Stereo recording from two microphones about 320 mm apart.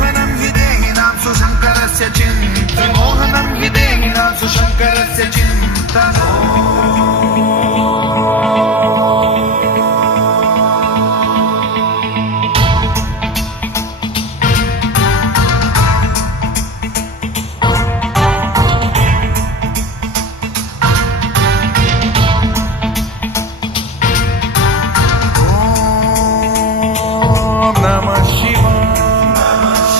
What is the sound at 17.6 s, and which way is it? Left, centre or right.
Music, centre.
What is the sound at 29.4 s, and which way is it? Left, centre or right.
Music, right.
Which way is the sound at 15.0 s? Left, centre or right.
Left.